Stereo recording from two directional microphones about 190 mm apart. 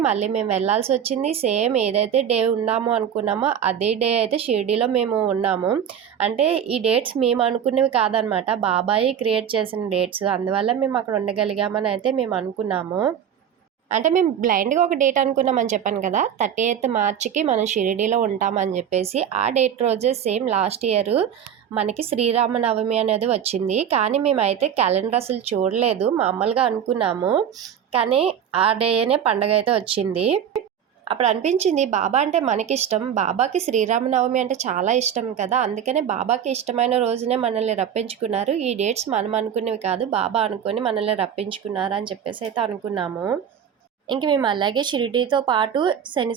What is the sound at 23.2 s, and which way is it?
A woman's voice, 35° right (ahead or behind).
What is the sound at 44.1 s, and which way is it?
A woman's voice, 25° right (ahead or behind).